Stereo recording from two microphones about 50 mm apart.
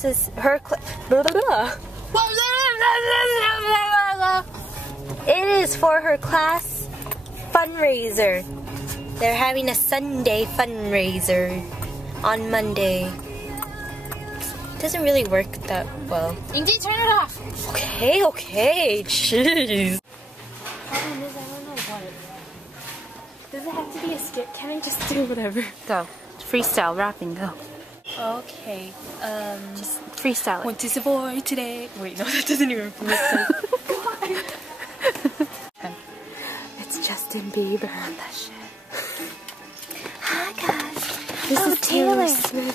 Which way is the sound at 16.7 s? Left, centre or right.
Left.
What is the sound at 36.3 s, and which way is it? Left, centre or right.
Whispering, left.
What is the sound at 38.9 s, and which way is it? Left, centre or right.
Music, left.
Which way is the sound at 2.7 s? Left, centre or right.
Right.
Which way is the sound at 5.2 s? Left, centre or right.
Left.